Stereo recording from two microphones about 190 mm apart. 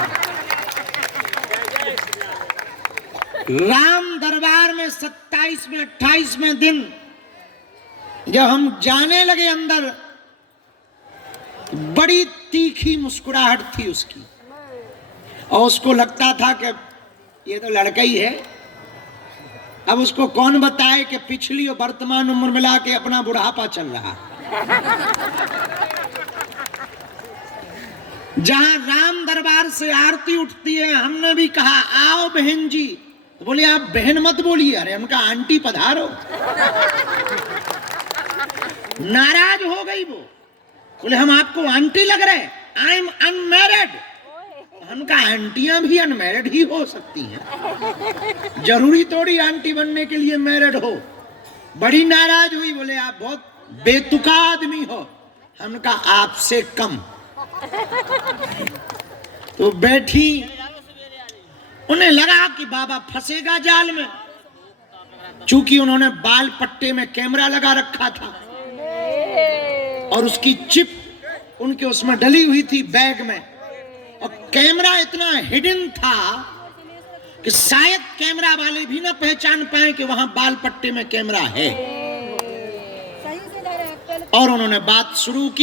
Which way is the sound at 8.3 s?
35° left (ahead or behind).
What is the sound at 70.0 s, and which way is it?
A man's voice, 40° left (ahead or behind).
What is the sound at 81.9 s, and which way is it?
Music, 20° left (ahead or behind).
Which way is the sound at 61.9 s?
40° left (ahead or behind).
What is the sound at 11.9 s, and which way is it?
Speech, 35° left (ahead or behind).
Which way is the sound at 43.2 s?
40° left (ahead or behind).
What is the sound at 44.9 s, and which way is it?
A man's voice, 40° left (ahead or behind).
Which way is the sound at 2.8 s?
25° left (ahead or behind).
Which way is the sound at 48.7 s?
40° left (ahead or behind).